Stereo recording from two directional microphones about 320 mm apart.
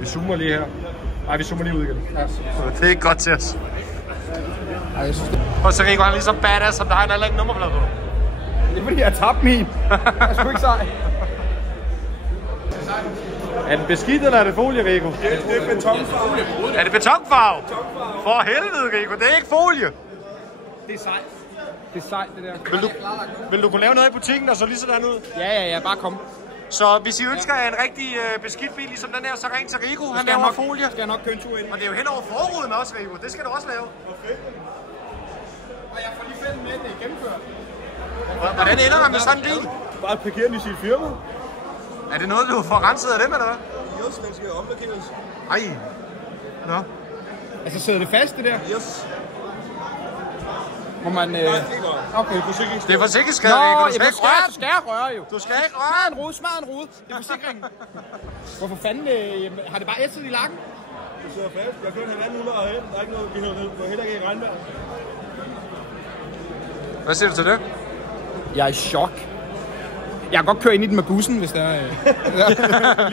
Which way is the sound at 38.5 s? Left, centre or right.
Centre.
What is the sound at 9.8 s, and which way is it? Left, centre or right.
Speech, centre.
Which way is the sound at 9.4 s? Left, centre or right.
Left.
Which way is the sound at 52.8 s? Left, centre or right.
Centre.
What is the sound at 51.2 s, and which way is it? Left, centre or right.
A man's voice, centre.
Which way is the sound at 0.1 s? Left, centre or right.
Centre.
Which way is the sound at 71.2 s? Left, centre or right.
Left.